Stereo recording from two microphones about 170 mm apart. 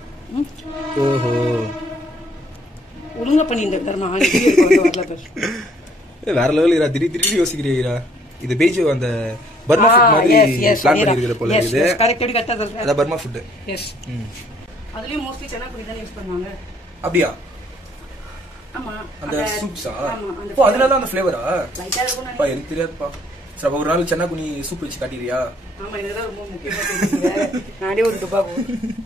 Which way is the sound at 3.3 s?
45° left (ahead or behind).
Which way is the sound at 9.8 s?
60° left (ahead or behind).